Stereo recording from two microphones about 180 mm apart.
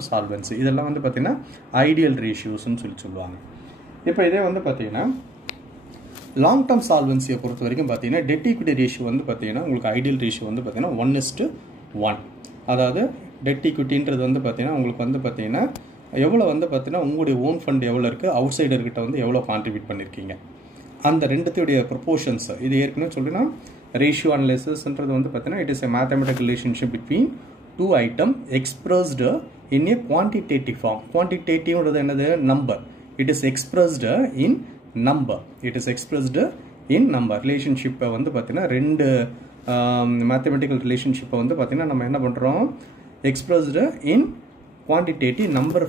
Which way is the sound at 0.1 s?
55° right (ahead or behind).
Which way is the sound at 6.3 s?
60° right (ahead or behind).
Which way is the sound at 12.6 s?
50° right (ahead or behind).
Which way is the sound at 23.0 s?
50° right (ahead or behind).